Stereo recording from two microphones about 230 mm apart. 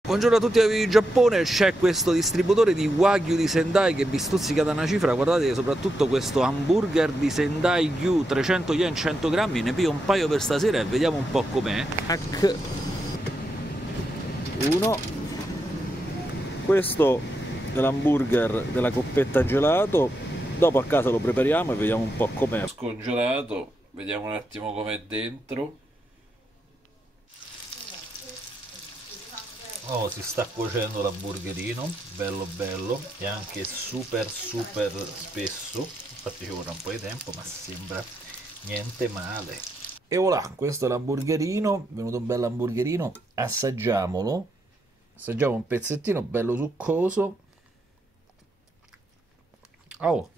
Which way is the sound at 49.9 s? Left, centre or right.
Centre.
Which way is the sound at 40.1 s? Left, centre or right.
Centre.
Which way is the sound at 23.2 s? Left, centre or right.
Centre.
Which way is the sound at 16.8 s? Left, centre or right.
Centre.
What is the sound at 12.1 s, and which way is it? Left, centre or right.
Speech, centre.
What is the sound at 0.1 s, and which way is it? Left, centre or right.
Speech, centre.